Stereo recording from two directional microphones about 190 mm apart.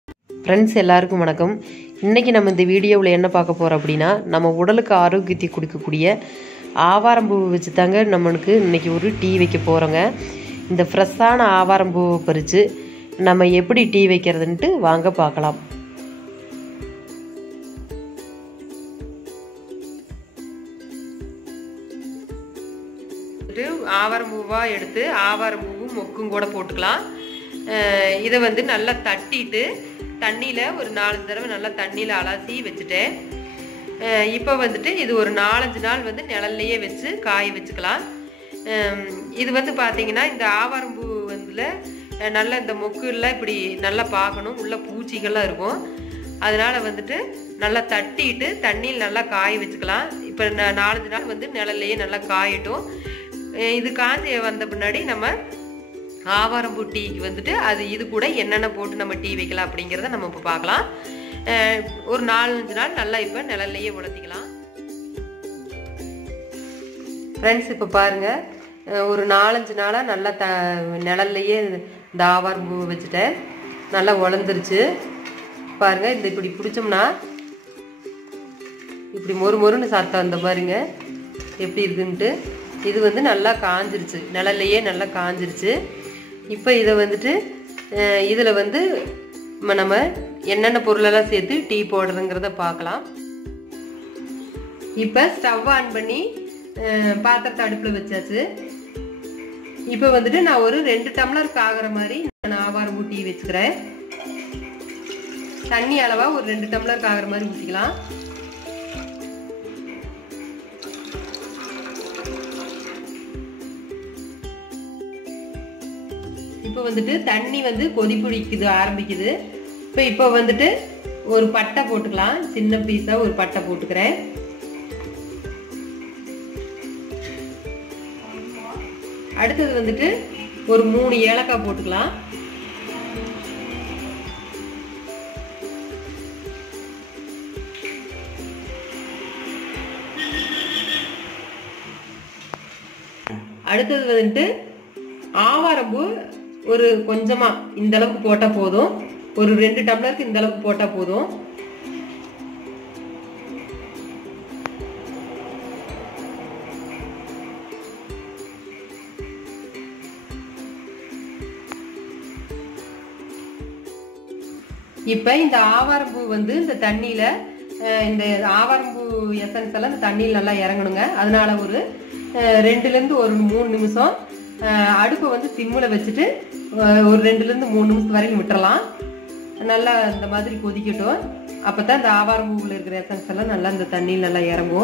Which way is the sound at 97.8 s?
40° left (ahead or behind).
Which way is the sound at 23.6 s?
Centre (ahead or behind).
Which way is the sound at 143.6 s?
30° left (ahead or behind).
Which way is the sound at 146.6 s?
30° left (ahead or behind).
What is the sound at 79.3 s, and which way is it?
A woman's voice, 15° right (ahead or behind).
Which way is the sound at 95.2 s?
45° left (ahead or behind).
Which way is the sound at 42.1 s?
Centre (ahead or behind).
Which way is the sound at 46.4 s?
Centre (ahead or behind).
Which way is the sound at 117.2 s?
30° left (ahead or behind).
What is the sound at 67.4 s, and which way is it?
Speech, 10° right (ahead or behind).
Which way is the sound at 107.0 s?
35° left (ahead or behind).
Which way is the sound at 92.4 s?
Centre (ahead or behind).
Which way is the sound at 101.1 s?
40° left (ahead or behind).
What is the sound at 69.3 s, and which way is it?
A woman's voice, 15° right (ahead or behind).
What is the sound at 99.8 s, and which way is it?
A woman's voice, 55° left (ahead or behind).